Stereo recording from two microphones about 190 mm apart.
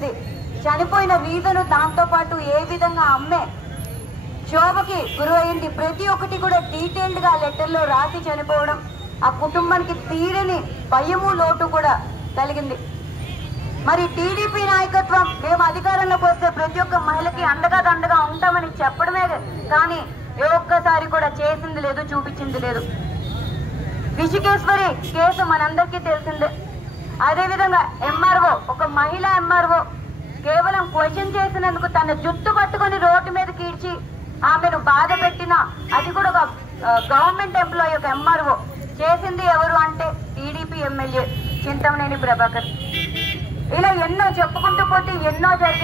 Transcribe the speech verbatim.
చనిపోయిన వీధను దాంతో పాటు ఏ విధంగా అమ్మే శోభకి గురైంది ప్రతి ఒక్కటి కూడా డీటెయిల్డ్ గా లెటర్ లో రాసి చనిపోవడం ఆ కుటుంబానికి తీరని భయము లోటు కూడా కలిగింది. మరి టీడీపీ నాయకత్వం మేము అధికారంలోకి వస్తే ప్రతి ఒక్క మహిళకి అండగా దండగా ఉంటామని చెప్పడమే కానీ ఏ ఒక్కసారి కూడా చేసింది లేదు, చూపించింది లేదు. రిషికేశ్వరి కేసు మనందరికీ తెలిసిందే. అదేవిధంగా ఎంఆర్ఓ ఒక మహిళా ఎంఆర్ఓ కేవలం క్వశ్చన్ చేసినందుకు తన జుట్టు పట్టుకొని రోడ్డు మీద కీడ్చి ఆమెను బాధ పెట్టిన అది కూడా ఒక గవర్నమెంట్ ఎంప్లాయీ ఒక ఎంఆర్ఓ చేసింది ఎవరు అంటే టీడీపీ ఎమ్మెల్యే చింతమనేని ప్రభాకర్. ఇలా ఎన్నో చెప్పుకుంటూ పోతే ఎన్నో జరిగాయి.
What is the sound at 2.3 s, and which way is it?
Speech, 10° left (ahead or behind).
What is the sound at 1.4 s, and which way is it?
A man's voice, 25° left (ahead or behind).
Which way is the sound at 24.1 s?
Centre (ahead or behind).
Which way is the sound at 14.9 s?
20° left (ahead or behind).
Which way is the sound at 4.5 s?
5° left (ahead or behind).